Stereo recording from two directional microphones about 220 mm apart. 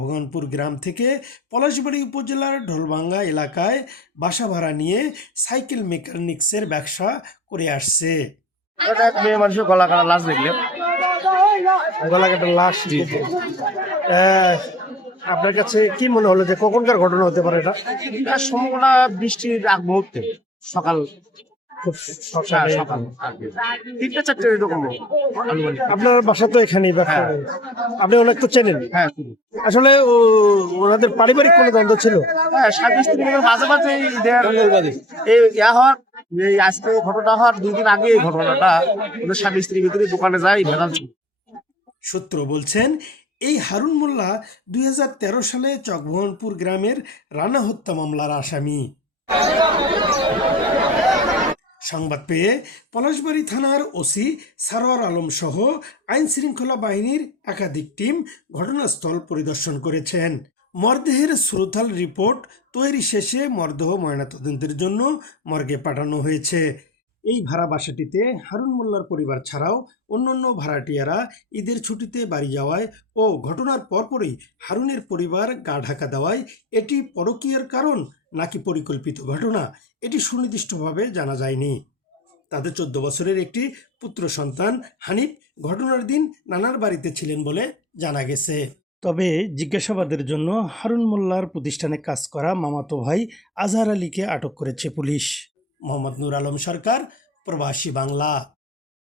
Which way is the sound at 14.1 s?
20° left (ahead or behind).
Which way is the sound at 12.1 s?
15° left (ahead or behind).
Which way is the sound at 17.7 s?
15° right (ahead or behind).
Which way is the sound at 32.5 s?
Centre (ahead or behind).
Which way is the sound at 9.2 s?
5° left (ahead or behind).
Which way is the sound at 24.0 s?
Centre (ahead or behind).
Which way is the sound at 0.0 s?
40° left (ahead or behind).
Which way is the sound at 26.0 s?
25° left (ahead or behind).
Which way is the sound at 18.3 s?
5° left (ahead or behind).